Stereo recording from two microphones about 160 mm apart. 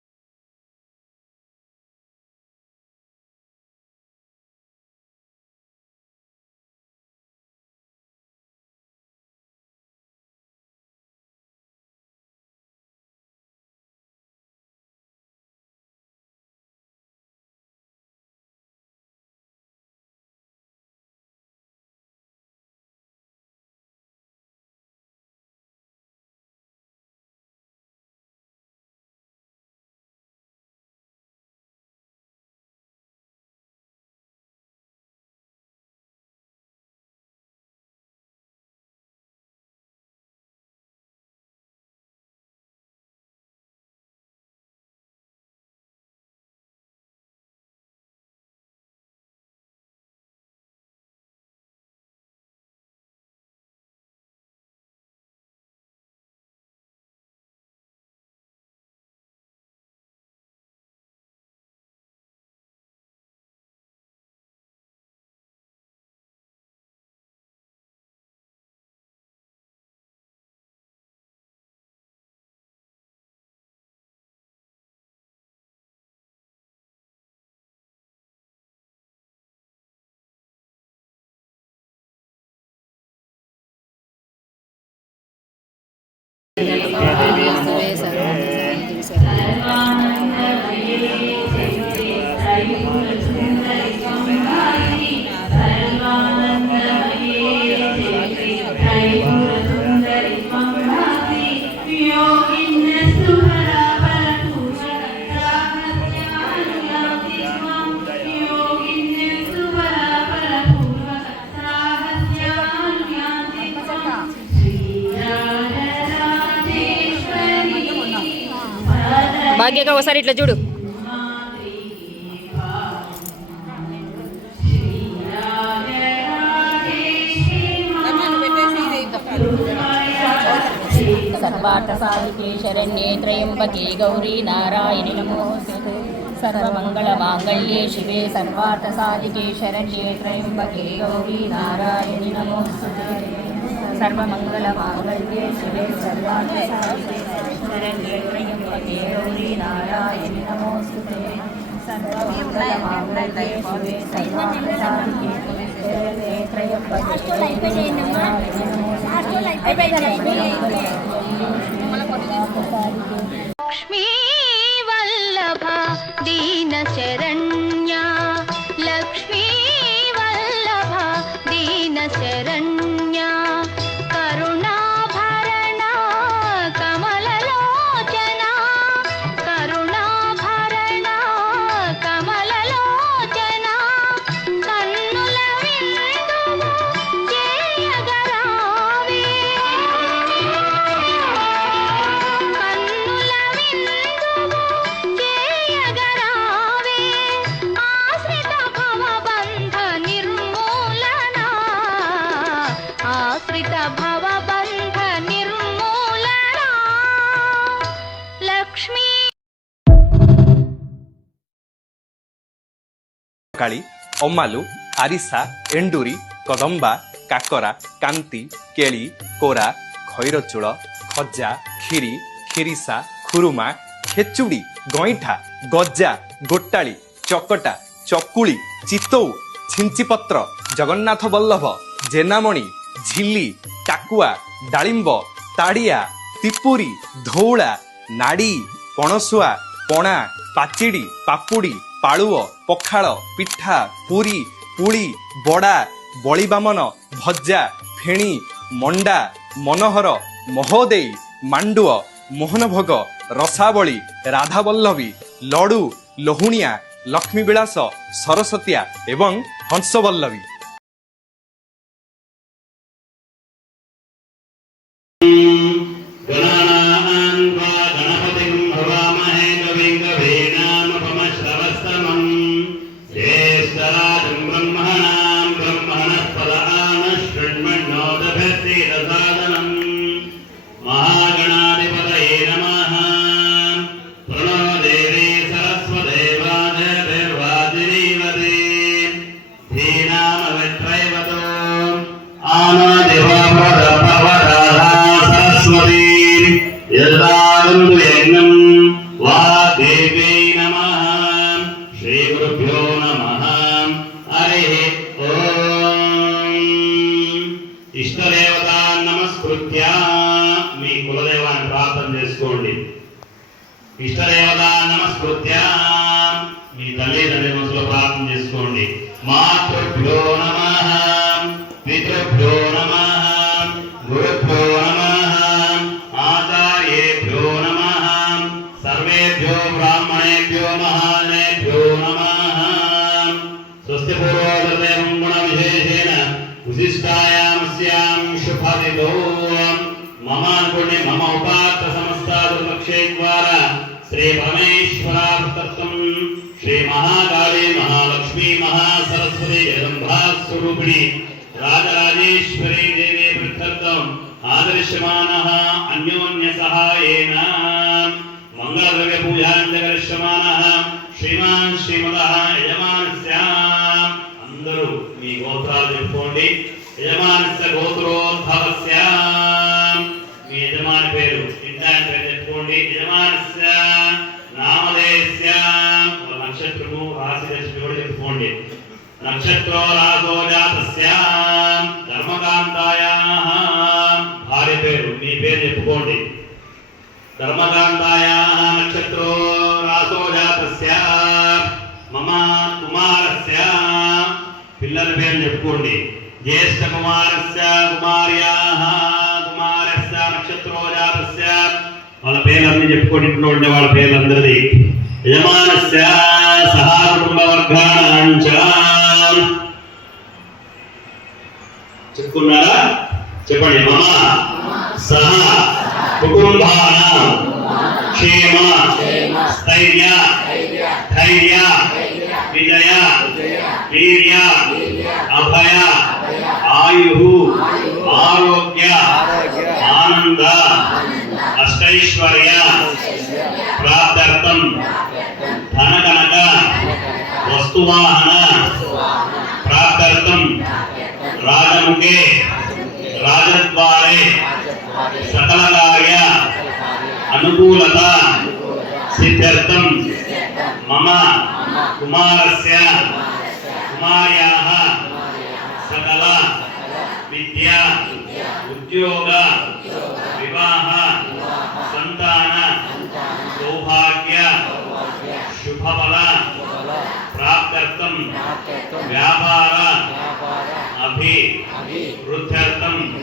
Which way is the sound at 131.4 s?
25° right (ahead or behind).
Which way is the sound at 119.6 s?
10° right (ahead or behind).